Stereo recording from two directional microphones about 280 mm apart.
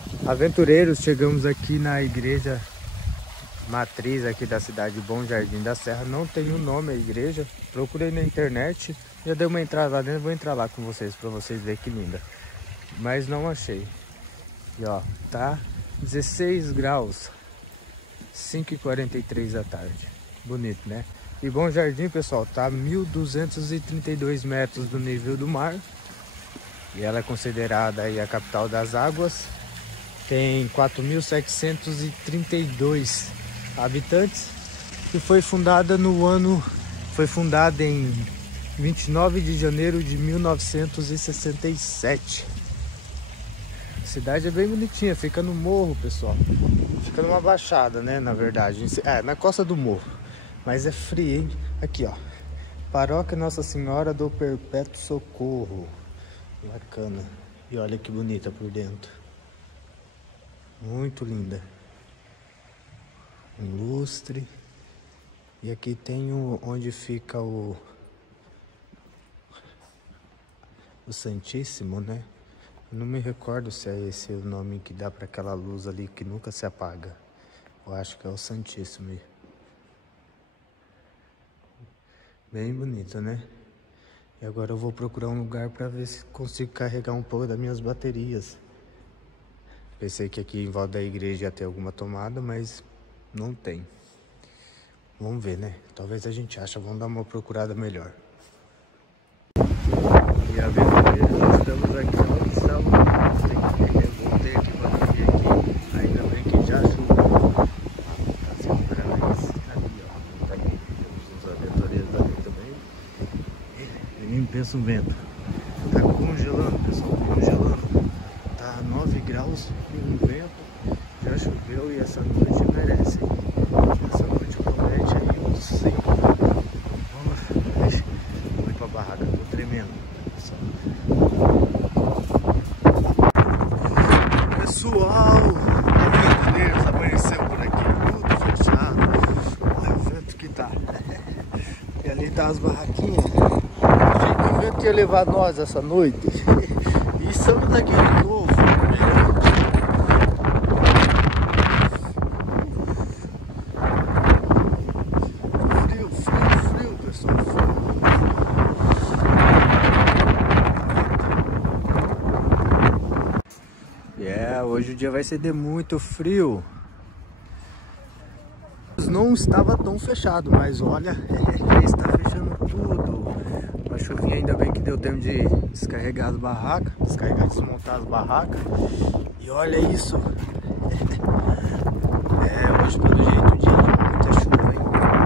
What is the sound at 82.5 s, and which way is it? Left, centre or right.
Speech, centre.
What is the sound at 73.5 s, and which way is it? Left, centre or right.
Speech, centre.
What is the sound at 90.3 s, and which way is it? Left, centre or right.
Speech, centre.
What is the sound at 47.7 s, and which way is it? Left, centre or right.
Speech, left.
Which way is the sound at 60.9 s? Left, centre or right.
Centre.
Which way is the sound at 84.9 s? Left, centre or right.
Centre.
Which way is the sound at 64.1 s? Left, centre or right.
Centre.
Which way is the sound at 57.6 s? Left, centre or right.
Left.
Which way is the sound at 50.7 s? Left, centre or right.
Left.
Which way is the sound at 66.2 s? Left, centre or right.
Centre.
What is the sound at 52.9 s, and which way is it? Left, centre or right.
Speech, centre.